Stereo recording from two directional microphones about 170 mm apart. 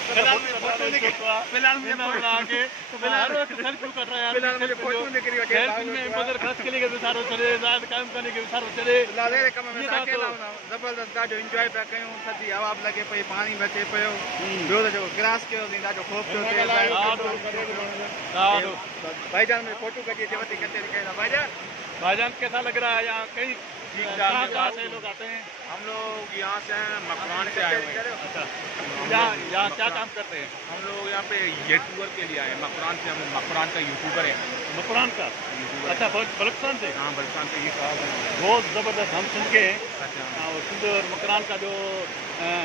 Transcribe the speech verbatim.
फिलहाल फोटो लेके फिलहाल मुझे बुला के फिलहाल सेल्फी कर रहा है फिलहाल मुझे फोटो लेके सेल्फी में बदल खर्च के लिए सारो चले रात काम करने के सारो चले लादे कम में अकेला जबरदस्त ॾाढो एंजॉय पिया कयूं सॼी हवा लॻे पई पाणी बचे पियो ॿियो त जेको क्रॉस कयो ॾाढो ख़ौफ़ थियो भाईजान में फोटो कढी अचे वधीक कटे भाईजान भाईजान कैसा लग रहा है यहाँ कहीं कहाँ से लोग आते हैं हम लोग यहाँ से मकवान से आए हुए हैं अच्छा यहाँ यहाँ क्या काम करते हैं हम लोग यहाँ पे यूट्यूबर के लिए आए हैं मकवान से हम मकवान का यूट्यूबर है मकवान का अच्छा बलकसान से हाँ बलकसान से ये बहुत ज़बरदस्त हम सुन के अच्छा और सुंदर मकरान का जो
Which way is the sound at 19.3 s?
15° left (ahead or behind).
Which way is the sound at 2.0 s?
5° right (ahead or behind).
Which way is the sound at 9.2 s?
15° left (ahead or behind).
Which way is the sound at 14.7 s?
20° left (ahead or behind).